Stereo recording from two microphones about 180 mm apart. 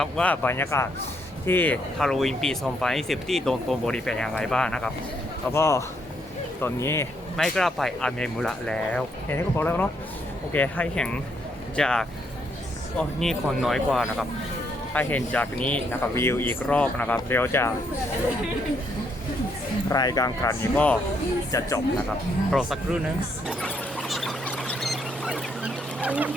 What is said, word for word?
ว่าบรรยากาศที่ฮาโลวีนปีสองพันยี่สิบที่โดนโตโมริเป็นยังไงบ้างนะครับแล้วก็ตอนนี้ไม่กล้าไปอาเมมุระแล้วเห็นนี้ก็พอแล้วเนาะโอเคให้เห็นจากโอ้นี่คนน้อยกว่านะครับให้เห็นจากนี้นะครับวิวอีกรอบนะครับเดี๋ยวจะรายการครั้งนี้ก็จะจบนะครับรอสักครู่นึง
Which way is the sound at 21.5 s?
20° left (ahead or behind).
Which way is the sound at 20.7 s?
5° left (ahead or behind).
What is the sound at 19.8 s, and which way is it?
Speech, 20° left (ahead or behind).